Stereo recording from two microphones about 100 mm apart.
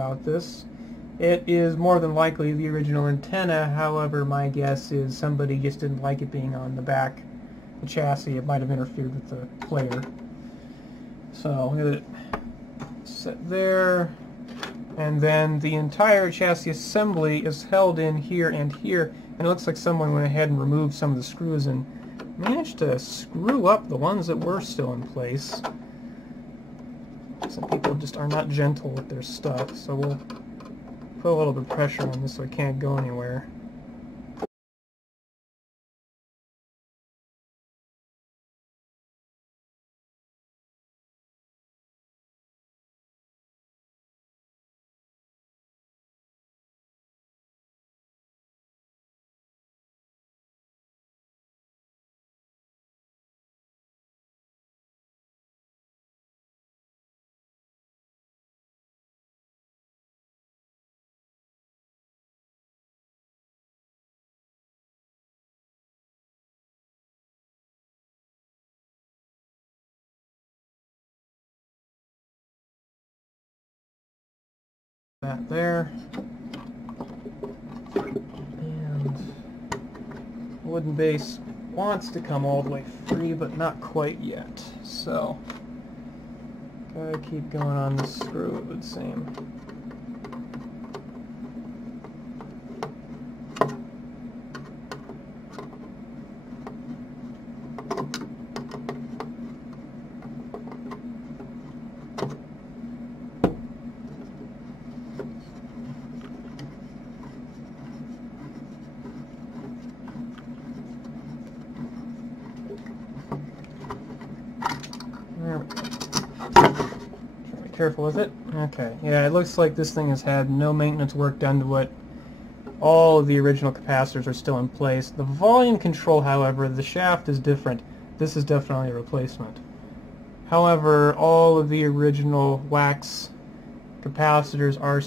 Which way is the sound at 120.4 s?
60° left (ahead or behind).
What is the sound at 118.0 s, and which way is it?
Speech, 35° left (ahead or behind).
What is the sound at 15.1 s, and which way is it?
Speech, 40° left (ahead or behind).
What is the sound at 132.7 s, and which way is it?
Mantra, 50° left (ahead or behind).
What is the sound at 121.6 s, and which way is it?
Speech, 60° left (ahead or behind).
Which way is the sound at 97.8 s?
Centre (ahead or behind).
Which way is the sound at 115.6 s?
5° right (ahead or behind).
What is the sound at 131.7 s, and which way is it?
Speech, 45° left (ahead or behind).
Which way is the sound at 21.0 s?
35° left (ahead or behind).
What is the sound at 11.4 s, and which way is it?
Speech, 60° left (ahead or behind).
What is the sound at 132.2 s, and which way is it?
Speech, 60° left (ahead or behind).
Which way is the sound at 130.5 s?
50° left (ahead or behind).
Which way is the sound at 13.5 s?
60° left (ahead or behind).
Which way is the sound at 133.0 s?
30° left (ahead or behind).